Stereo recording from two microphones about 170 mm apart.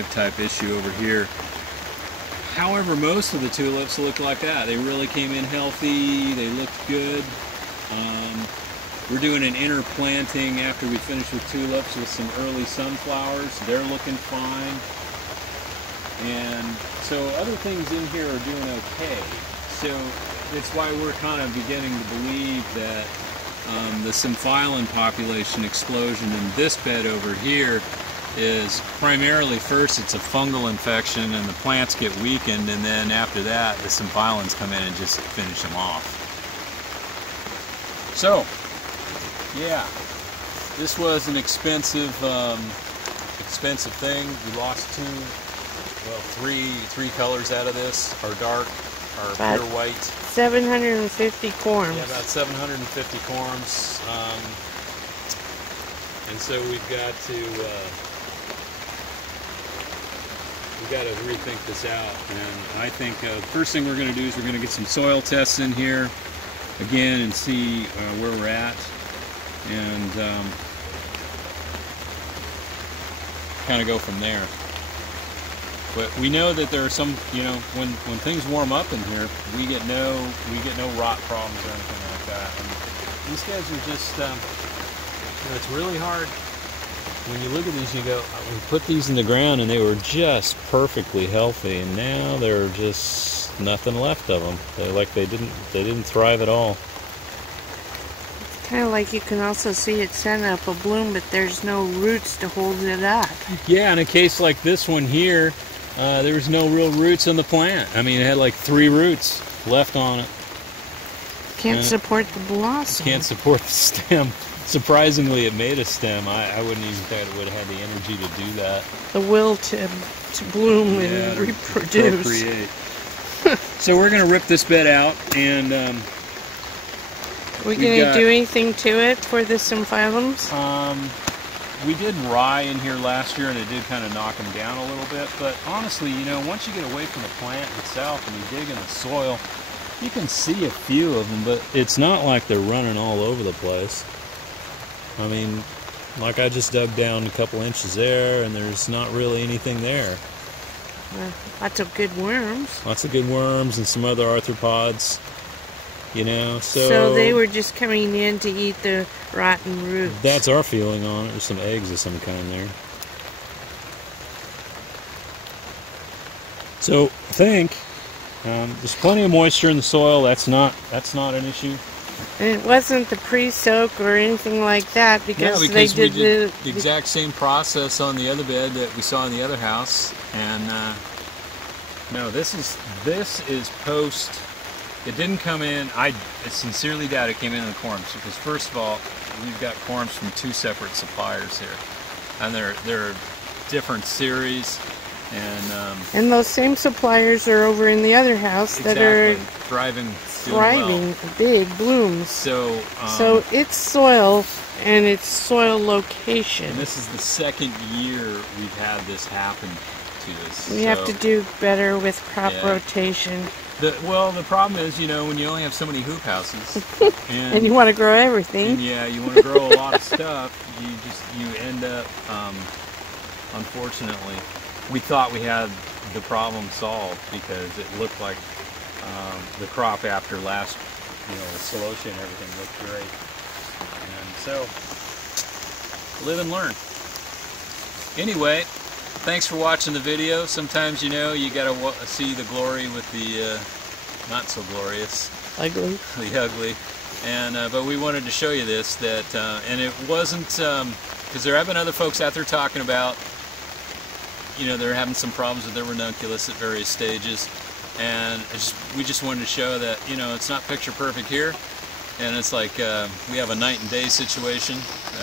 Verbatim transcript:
type issue over here. However, most of the tulips look like that. They really came in healthy, they looked good. Um, we're doing an interplanting after we finish with tulips with some early sunflowers. They're looking fine. And so other things in here are doing okay. So it's why we're kind of beginning to believe that um, the Symphyllin population explosion in this bed over here is primarily, first it's a fungal infection and the plants get weakened, and then after that the Symphyllins come in and just finish them off. So yeah, this was an expensive um, expensive thing. We lost two, well three three colors out of this. Our dark, our about pure white. seven hundred fifty corms. Yeah, about seven hundred fifty corms. Um, and so we've got to uh, we've got to rethink this out. And I think uh, the first thing we're going to do is we're going to get some soil tests in here again and see uh, where we're at, and um, kind of go from there. But we know that there are some, you know, when when things warm up in here, we get no we get no rot problems or anything like that. And these guys are just, um, you know, it's really hard when you look at these. You go, we put these in the ground and they were just perfectly healthy, and now they're just nothing left of them. They like they didn't they didn't thrive at all. It's kind of like you can also see it send up a bloom, but there's no roots to hold it up. Yeah, in a case like this one here. Uh, there was no real roots in the plant. I mean, it had like three roots left on it. Can't and support the blossom. Can't support the stem. Surprisingly, it made a stem. I, I wouldn't even think it would have had the energy to do that. The will to, to bloom yeah, and to reproduce. Procreate. So we're going to rip this bed out, and um, are we going to do anything to it for the Symphyllums? Um. We did rye in here last year, and it did kind of knock them down a little bit. But honestly, you know, once you get away from the plant itself and you dig in the soil, you can see a few of them, but it's not like they're running all over the place. I mean, like I just dug down a couple inches there, and there's not really anything there. Uh, lots of good worms. Lots of good worms and some other arthropods. You know, so... So they were just coming in to eat the rotten roots. That's our feeling on it. There's some eggs of some kind there. So, I think um, there's plenty of moisture in the soil. That's not that's not an issue. And it wasn't the pre-soak or anything like that, because, yeah, because they did, we did the, the exact same process on the other bed that we saw in the other house. And uh, no, this is this is post... It didn't come in, I sincerely doubt it came in in the corms, because first of all, we've got corms from two separate suppliers here. And they're, they're different series. And um, and those same suppliers are over in the other house exactly, that are thriving, thriving well. Big blooms. So, um, so it's soil and it's soil location. And this is the second year we've had this happen to us. We so, have to do better with crop yeah. rotation. The, well, the problem is, you know, when you only have so many hoop houses, and, and you want to grow everything. And yeah, you want to grow a lot of stuff. You just you end up, um, unfortunately, we thought we had the problem solved because it looked like um, the crop after last, you know, Celosia and everything looked great. And so, live and learn. Anyway. Thanks for watching the video. Sometimes, you know, you gotta see the glory with the uh, not so glorious, ugly, the ugly. And uh, but we wanted to show you this, that uh, and it wasn't because um, there have been other folks out there talking about, you know, they're having some problems with their ranunculus at various stages, and I just, we just wanted to show that, you know, it's not picture perfect here, and it's like uh, we have a night and day situation.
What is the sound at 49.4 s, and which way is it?
Speech, 15° left (ahead or behind).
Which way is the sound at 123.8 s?
60° left (ahead or behind).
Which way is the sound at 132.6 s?
5° left (ahead or behind).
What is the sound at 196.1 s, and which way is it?
Speech, 20° left (ahead or behind).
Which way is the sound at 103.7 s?
80° left.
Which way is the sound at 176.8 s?
25° left (ahead or behind).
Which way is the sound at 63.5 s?
60° left (ahead or behind).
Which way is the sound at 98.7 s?
10° left (ahead or behind).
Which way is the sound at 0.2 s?
80° right.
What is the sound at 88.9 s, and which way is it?
Speech, 30° left (ahead or behind).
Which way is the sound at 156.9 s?
10° left (ahead or behind).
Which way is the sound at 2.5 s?
70° right (ahead or behind).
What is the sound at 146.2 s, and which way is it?
Speech, 55° left (ahead or behind).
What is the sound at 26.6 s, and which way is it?
Speech, 80° right.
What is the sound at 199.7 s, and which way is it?
Speech, 5° left (ahead or behind).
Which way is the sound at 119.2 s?
5° right (ahead or behind).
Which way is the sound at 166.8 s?
60° left (ahead or behind).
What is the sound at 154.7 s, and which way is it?
Speech, 50° left (ahead or behind).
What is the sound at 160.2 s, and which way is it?
Speech, 45° left (ahead or behind).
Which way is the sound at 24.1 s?
80° right.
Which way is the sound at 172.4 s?
10° left (ahead or behind).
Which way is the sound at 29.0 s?
75° right (ahead or behind).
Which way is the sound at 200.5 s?
20° left (ahead or behind).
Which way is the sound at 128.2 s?
5° left (ahead or behind).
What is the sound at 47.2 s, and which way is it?
Speech, 20° left (ahead or behind).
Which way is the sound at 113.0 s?
55° left (ahead or behind).